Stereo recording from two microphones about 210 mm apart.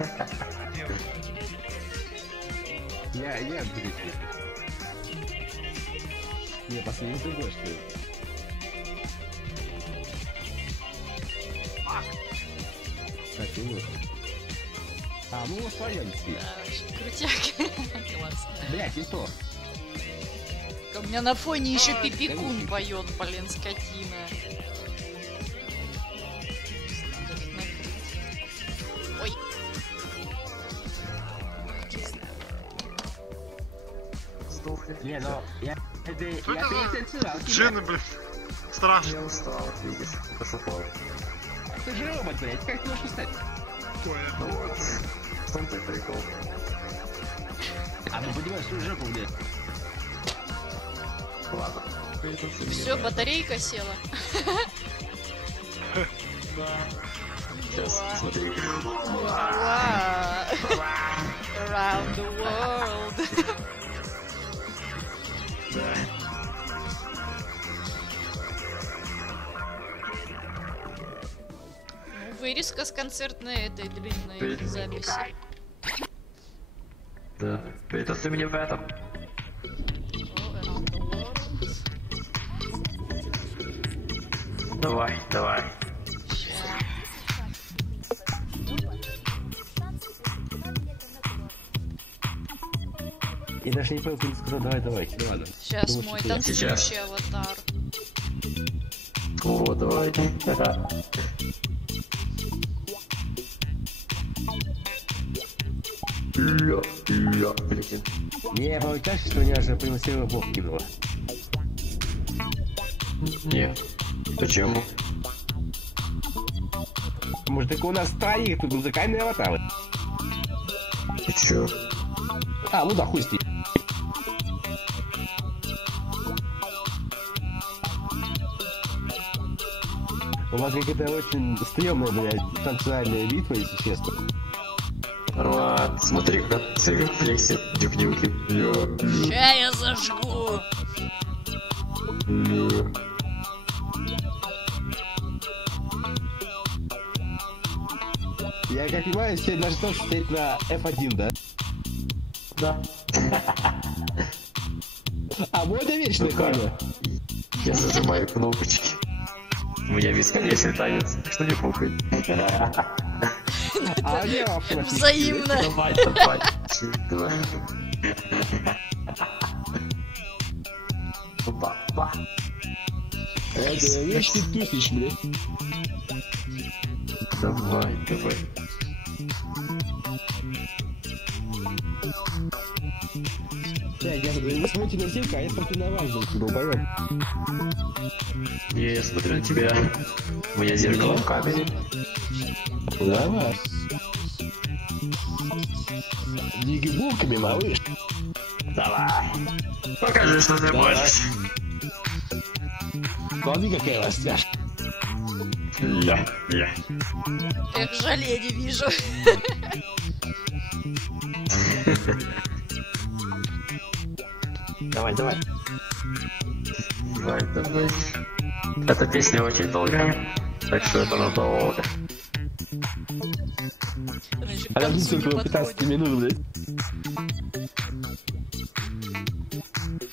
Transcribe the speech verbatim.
Я, я брюки. Не, последний другой, что ли? Так, и вот. А, ну в своем стиле. Да, крутяк. Класс. Блять, и то. У меня на фоне еще а, Пипикун поет, блин, скотина. Ой. Не, ну, я... Это... Я пересенцировал. Джин, блин. Страшно. Я устал, видишь, пошел. Ты же робот, блядь, как ты можешь устать? Ну вот. В том-то и прикол. А ну поднимай свою жопу, блядь. Ладно. Все, батарейка села. Да. Сейчас, смотри. Around the world. Да. Ну, вырезка с концертной этой длинной Ты... записи. Да. Это ты мне в этом. Давай, давай. Я даже не понял, как сказать, давай, давай, ладно. Сейчас мой танцующий аватар. О, давайте. Ля, ля, блин. Не, получается, что меня же пригласила Бог кинула. Не. Почему? Может, так у нас троих тут музыкальные аватары. И чё? А, ну да, хуй с ним. У вас какая-то очень стрёмная, блядь, танцевальная битва, если честно. Вот, смотри, как флексит дюк-дюки. Ща я зажгу. Ля. Я как понимаю, сегодня наш топ стоит на эф один, да? Да. А мода вечная камера. Я зажимаю кнопочки. У меня бесконечный танец, что не пухает. А мне вопрос. Взаимно. Давай, давай. Опа. Это вечный тусишь, блядь. Давай, давай. Да, я, вы смотрите на зеркало, а я смотрю на вас, долбоёб. Не, я смотрю на тебя. У меня зеркало в камере. Давай. Двигай булками, малыш. Давай. Покажи, что ты можешь. Смотри, какая растяжка. Ля, ля. Эх, жале не вижу. Давай, давай. Давай, давай. Эта песня очень долгая, так что это надолго. Подожди, только пятнадцать минут, блядь.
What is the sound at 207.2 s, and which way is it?
Music, 10° left (ahead or behind).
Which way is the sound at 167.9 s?
35° left (ahead or behind).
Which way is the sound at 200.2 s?
70° left (ahead or behind).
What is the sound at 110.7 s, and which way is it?
Music, 30° left (ahead or behind).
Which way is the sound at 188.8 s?
40° left (ahead or behind).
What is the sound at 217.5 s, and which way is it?
Music, 20° right (ahead or behind).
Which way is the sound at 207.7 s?
Centre (ahead or behind).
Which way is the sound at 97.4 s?
25° left (ahead or behind).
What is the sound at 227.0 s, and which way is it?
Music, centre (ahead or behind).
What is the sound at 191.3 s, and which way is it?
Speech, 20° left (ahead or behind).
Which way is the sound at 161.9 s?
35° left (ahead or behind).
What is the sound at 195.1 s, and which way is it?
Music, 35° left (ahead or behind).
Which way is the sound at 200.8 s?
40° left (ahead or behind).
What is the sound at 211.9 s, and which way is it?
Speech, 65° left (ahead or behind).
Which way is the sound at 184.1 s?
30° left (ahead or behind).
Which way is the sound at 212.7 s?
55° left (ahead or behind).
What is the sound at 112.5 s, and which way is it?
Music, 30° left (ahead or behind).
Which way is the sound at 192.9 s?
30° left (ahead or behind).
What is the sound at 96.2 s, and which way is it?
Speech, 5° left (ahead or behind).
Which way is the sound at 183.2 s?
35° left (ahead or behind).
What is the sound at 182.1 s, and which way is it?
Music, 15° left (ahead or behind).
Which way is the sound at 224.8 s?
15° left (ahead or behind).